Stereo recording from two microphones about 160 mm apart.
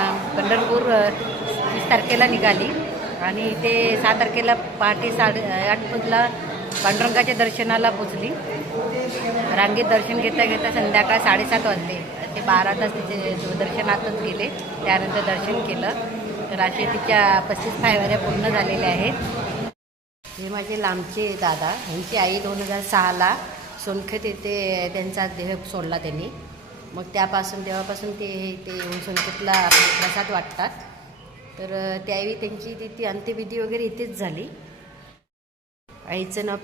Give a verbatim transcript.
पंढरपूर तीस तारखेला निघाली आणि ते सहा तारखेला पहाटे साडे आठ वाजला पांडुरंगाच्या दर्शनाला पोचली. रांगेत दर्शन घेता घेता संध्याकाळ साडेसात वाजले. ते बारा तास तिचे दर्शनातच गेले. त्यानंतर दर्शन केलं तर असे तिच्या पस्तीस पायवाऱ्या पूर्ण झालेल्या आहेत. हे माझे लांबचे दादा, यांची आई दोन हजार सहाला सोनखेत येथे त्यांचा देह सोडला त्यांनी. मग त्यापासून तेव्हापासून ते ते सोनखेतला प्रसाद वाटतात. तर त्यावेळी त्यांची ती अंत्यविधी वगैरे इथेच झाली. आईचं नाव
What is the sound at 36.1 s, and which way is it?
A woman's voice, 15° right (ahead or behind).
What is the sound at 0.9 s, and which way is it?
A woman's voice, 10° right (ahead or behind).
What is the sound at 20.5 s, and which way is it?
A woman's voice, 20° right (ahead or behind).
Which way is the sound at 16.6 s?
10° right (ahead or behind).